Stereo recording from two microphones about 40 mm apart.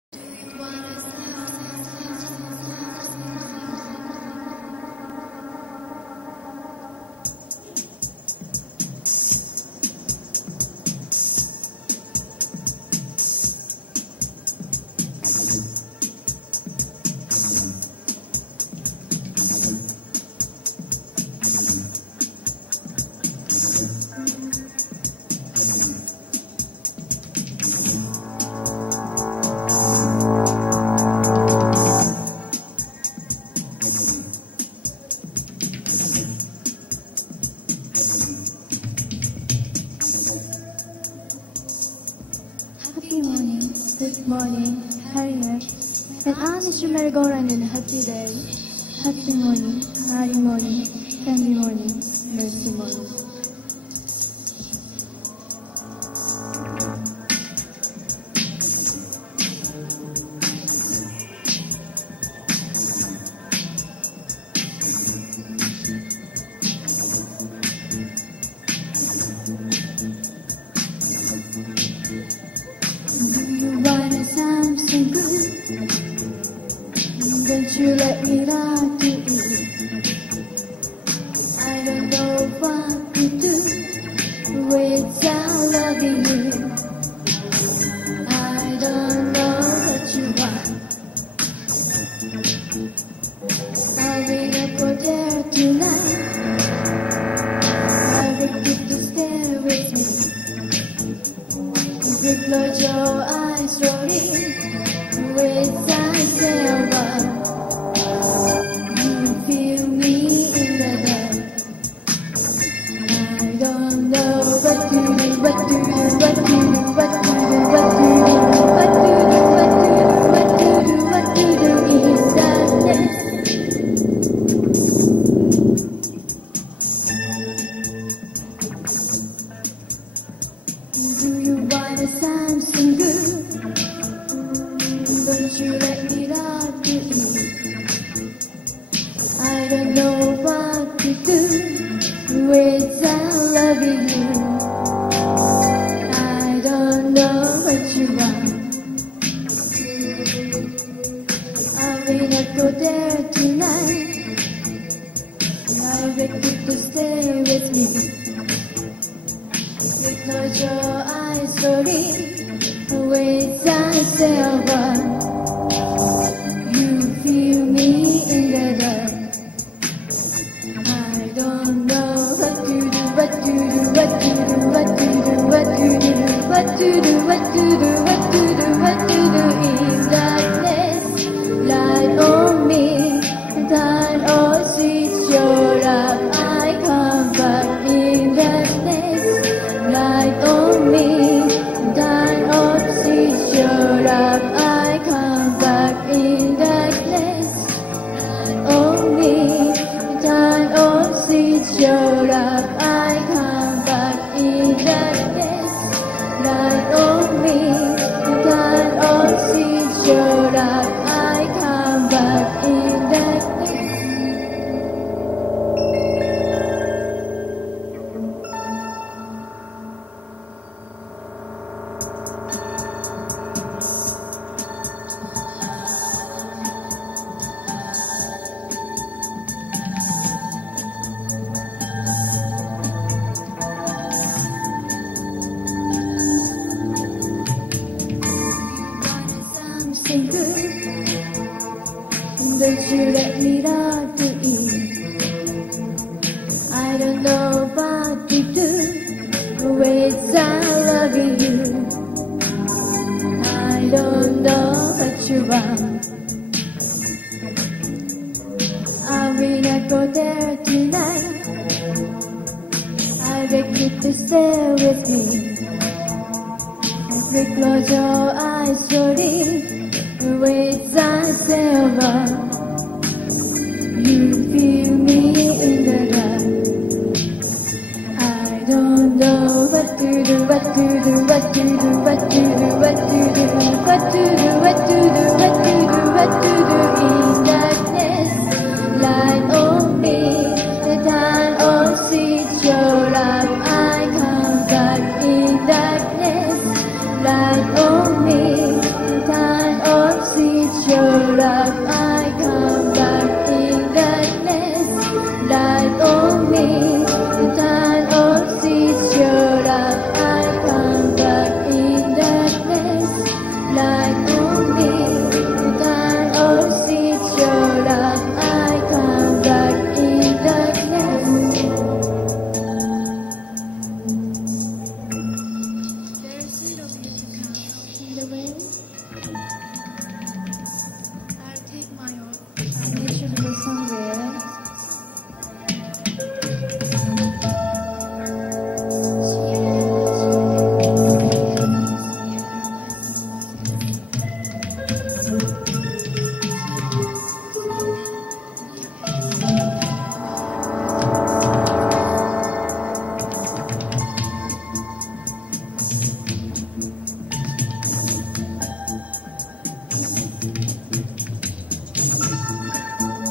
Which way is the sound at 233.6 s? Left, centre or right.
Right.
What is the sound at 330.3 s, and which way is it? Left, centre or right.
Music, right.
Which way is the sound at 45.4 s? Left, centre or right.
Right.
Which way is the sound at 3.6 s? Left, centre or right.
Right.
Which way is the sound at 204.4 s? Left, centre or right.
Right.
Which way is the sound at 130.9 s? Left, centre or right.
Right.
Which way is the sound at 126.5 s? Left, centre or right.
Right.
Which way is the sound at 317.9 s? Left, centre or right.
Right.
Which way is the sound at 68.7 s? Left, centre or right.
Right.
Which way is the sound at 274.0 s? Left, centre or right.
Right.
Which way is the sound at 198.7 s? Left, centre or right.
Right.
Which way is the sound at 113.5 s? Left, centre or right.
Right.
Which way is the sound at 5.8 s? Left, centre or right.
Right.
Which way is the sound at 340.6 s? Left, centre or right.
Right.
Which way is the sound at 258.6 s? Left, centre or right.
Right.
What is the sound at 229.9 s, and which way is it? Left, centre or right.
Music, right.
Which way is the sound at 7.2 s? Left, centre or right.
Right.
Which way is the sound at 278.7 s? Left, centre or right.
Right.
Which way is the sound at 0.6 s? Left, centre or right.
Right.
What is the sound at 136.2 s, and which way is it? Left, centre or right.
Music, right.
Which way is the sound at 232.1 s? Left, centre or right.
Right.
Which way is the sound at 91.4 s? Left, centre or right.
Right.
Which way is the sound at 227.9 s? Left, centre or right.
Right.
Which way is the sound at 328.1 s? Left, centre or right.
Right.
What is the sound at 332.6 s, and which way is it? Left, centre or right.
Music, right.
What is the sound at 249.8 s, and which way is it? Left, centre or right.
Music, right.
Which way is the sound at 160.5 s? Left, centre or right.
Right.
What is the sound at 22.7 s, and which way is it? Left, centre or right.
Music, right.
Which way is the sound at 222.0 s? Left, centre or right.
Right.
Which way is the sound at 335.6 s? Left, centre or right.
Right.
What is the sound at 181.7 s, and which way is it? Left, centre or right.
Music, right.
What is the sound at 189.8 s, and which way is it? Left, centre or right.
Music, right.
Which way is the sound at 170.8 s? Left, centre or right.
Right.